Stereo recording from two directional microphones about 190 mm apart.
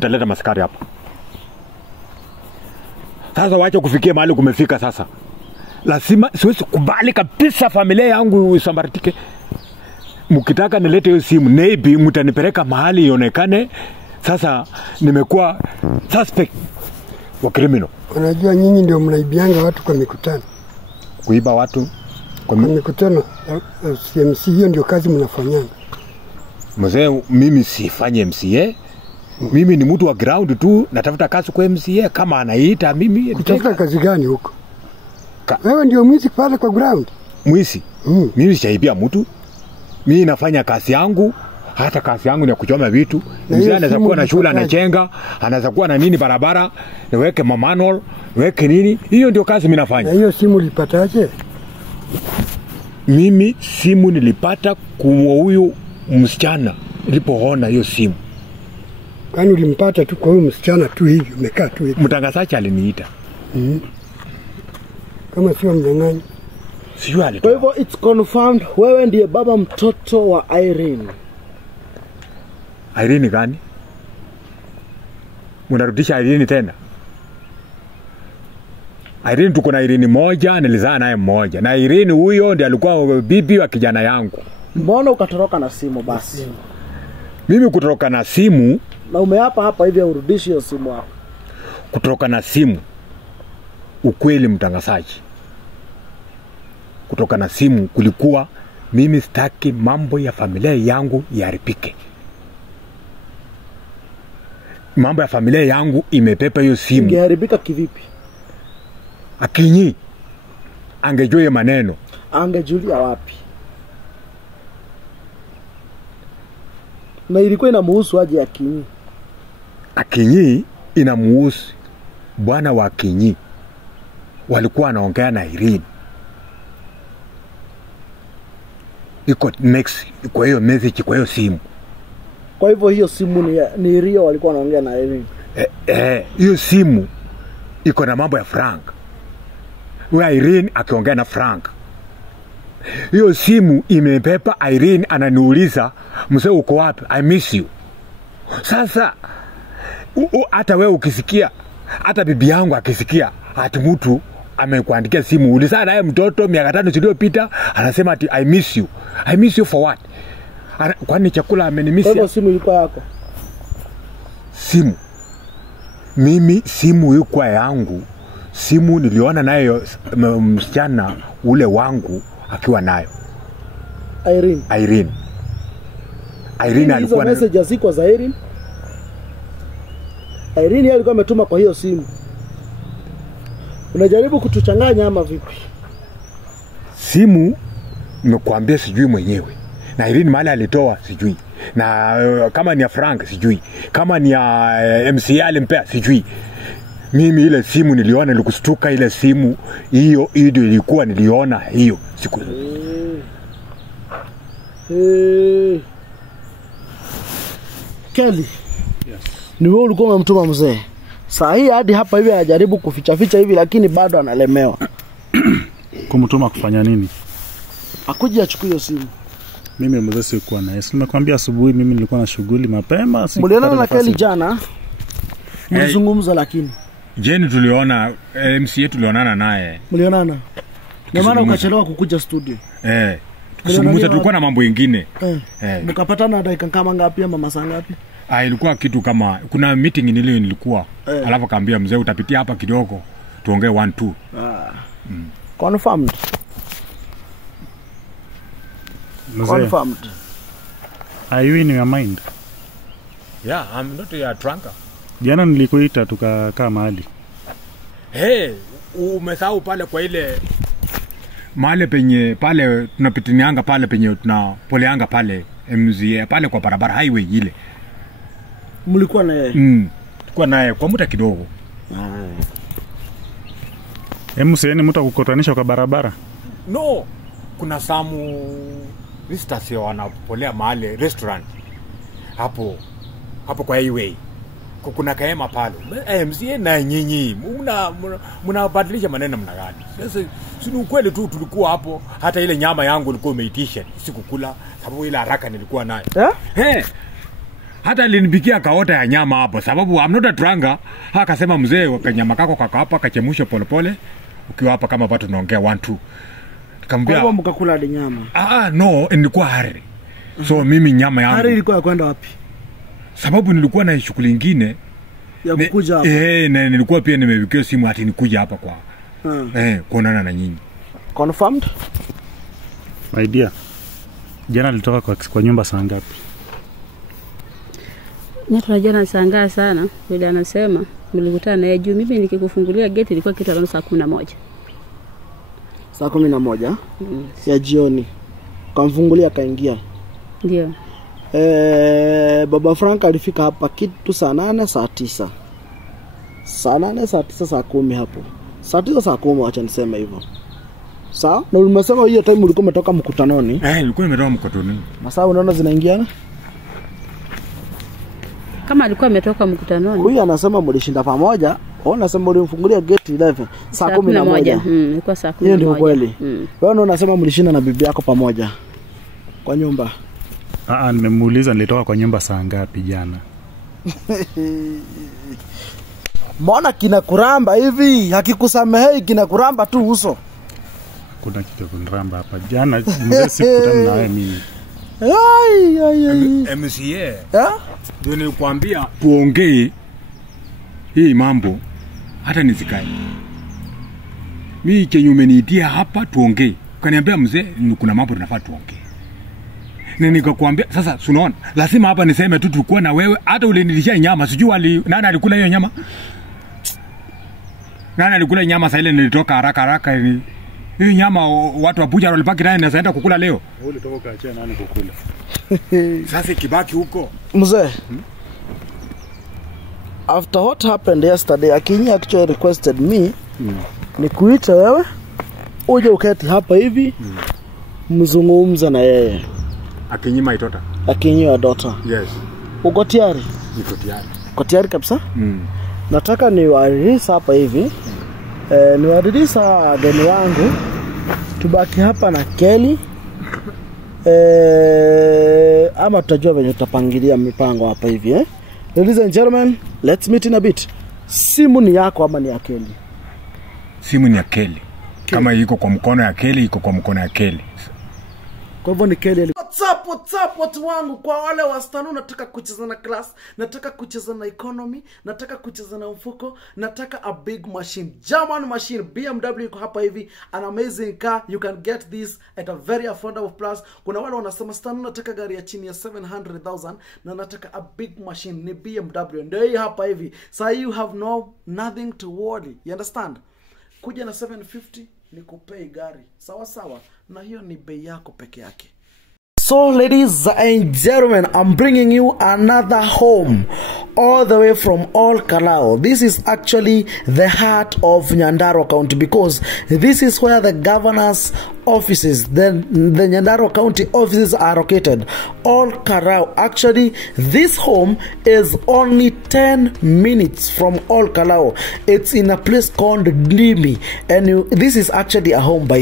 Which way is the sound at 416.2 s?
50° left (ahead or behind).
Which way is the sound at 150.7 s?
90° right.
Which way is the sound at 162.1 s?
40° right (ahead or behind).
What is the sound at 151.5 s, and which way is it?
Speech, 75° right (ahead or behind).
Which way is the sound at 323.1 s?
60° right (ahead or behind).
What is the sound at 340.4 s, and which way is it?
Speech, 60° right (ahead or behind).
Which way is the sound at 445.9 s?
70° right (ahead or behind).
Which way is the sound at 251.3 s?
60° right (ahead or behind).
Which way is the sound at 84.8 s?
30° right (ahead or behind).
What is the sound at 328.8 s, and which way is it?
Speech, 50° right (ahead or behind).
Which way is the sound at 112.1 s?
30° right (ahead or behind).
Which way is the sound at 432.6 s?
35° right (ahead or behind).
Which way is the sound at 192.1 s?
80° right.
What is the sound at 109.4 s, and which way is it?
A man's voice, 65° right (ahead or behind).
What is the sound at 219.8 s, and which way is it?
Speech, 70° right (ahead or behind).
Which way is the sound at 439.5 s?
55° right (ahead or behind).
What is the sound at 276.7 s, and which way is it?
A man's voice, 15° left (ahead or behind).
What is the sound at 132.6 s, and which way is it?
Speech, 35° right (ahead or behind).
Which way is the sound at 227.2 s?
70° right (ahead or behind).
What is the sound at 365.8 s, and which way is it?
Speech, 30° right (ahead or behind).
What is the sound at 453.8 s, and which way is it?
Speech, 65° right (ahead or behind).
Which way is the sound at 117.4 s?
30° right (ahead or behind).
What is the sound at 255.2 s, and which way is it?
Speech, 60° right (ahead or behind).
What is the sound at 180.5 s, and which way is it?
Speech, 35° right (ahead or behind).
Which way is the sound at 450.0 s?
50° right (ahead or behind).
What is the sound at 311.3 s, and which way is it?
Speech, 55° left (ahead or behind).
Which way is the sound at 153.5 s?
80° right.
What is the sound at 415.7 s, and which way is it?
Speech, 25° left (ahead or behind).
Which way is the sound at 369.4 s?
55° left (ahead or behind).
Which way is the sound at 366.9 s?
50° right (ahead or behind).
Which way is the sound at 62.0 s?
45° right (ahead or behind).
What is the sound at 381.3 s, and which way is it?
Speech, 50° right (ahead or behind).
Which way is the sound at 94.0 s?
60° right (ahead or behind).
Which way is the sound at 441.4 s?
65° right (ahead or behind).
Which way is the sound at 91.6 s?
55° right (ahead or behind).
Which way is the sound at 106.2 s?
60° right (ahead or behind).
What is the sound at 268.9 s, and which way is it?
Speech, 55° left (ahead or behind).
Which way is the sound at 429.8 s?
20° right (ahead or behind).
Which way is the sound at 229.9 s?
50° left (ahead or behind).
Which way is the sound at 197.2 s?
90° right.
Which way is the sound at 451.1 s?
40° right (ahead or behind).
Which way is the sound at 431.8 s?
20° right (ahead or behind).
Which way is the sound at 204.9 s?
30° right (ahead or behind).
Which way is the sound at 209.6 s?
40° right (ahead or behind).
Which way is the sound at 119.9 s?
80° right.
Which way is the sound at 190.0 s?
90° right.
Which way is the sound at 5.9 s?
75° right (ahead or behind).